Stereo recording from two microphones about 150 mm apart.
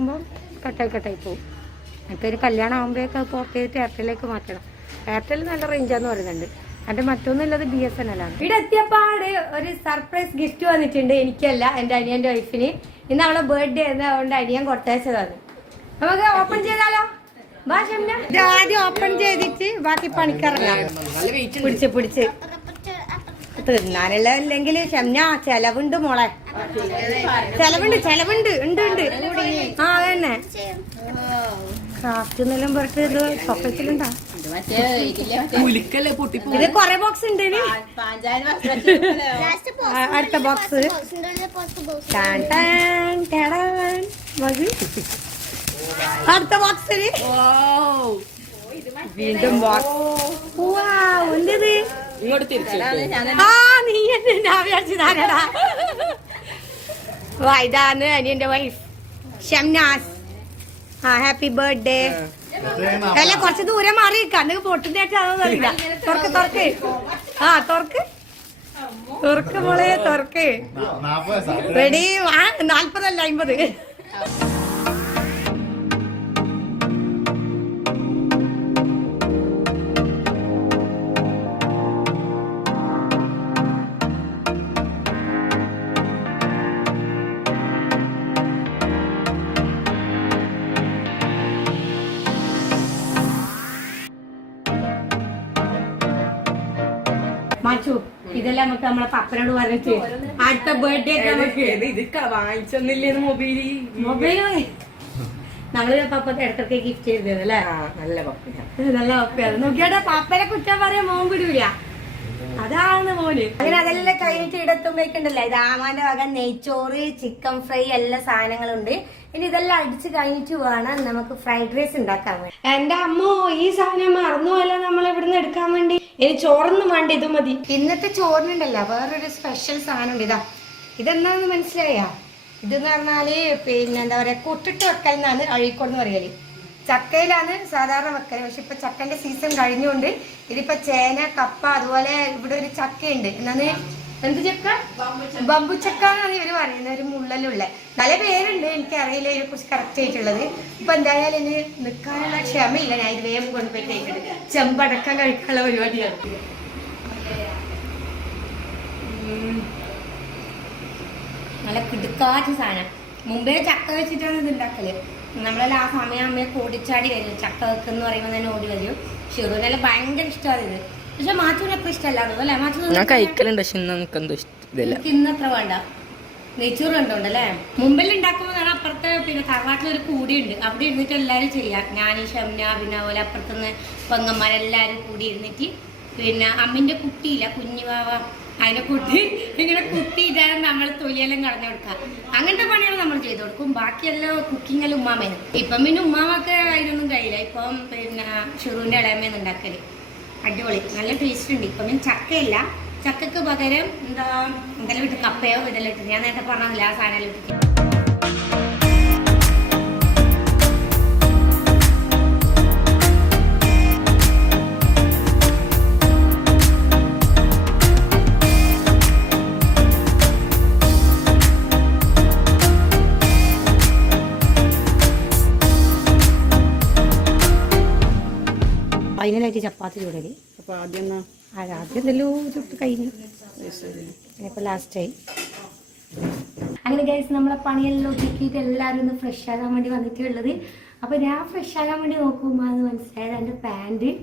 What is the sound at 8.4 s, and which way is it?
A woman's voice, 10° right (ahead or behind).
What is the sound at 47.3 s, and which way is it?
Speech, 65° right (ahead or behind).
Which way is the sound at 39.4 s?
75° right (ahead or behind).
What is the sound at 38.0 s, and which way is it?
A woman's voice, 30° left (ahead or behind).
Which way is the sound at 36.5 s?
10° left (ahead or behind).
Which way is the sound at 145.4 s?
15° left (ahead or behind).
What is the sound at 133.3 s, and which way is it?
Speech, 40° left (ahead or behind).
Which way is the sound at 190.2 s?
35° left (ahead or behind).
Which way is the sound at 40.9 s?
55° right (ahead or behind).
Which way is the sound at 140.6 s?
15° left (ahead or behind).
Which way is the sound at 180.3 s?
30° left (ahead or behind).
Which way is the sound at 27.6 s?
15° left (ahead or behind).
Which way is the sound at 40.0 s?
10° left (ahead or behind).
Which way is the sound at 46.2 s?
10° left (ahead or behind).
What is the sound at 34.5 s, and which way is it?
Speech, 25° left (ahead or behind).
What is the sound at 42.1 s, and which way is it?
Child singing, 5° left (ahead or behind).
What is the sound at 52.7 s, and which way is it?
A woman's voice, centre (ahead or behind).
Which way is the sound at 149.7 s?
20° left (ahead or behind).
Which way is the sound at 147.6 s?
20° left (ahead or behind).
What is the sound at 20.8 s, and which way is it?
Speech, 55° right (ahead or behind).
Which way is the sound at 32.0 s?
5° left (ahead or behind).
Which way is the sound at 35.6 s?
60° right (ahead or behind).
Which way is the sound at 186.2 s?
30° left (ahead or behind).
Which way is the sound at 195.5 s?
30° left (ahead or behind).